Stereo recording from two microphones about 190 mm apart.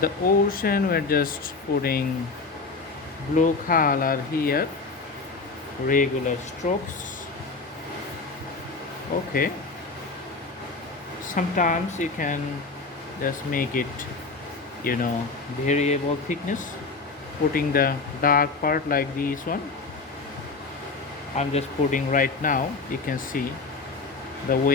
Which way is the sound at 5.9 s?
45° left (ahead or behind).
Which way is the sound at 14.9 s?
50° left (ahead or behind).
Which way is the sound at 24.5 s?
50° left (ahead or behind).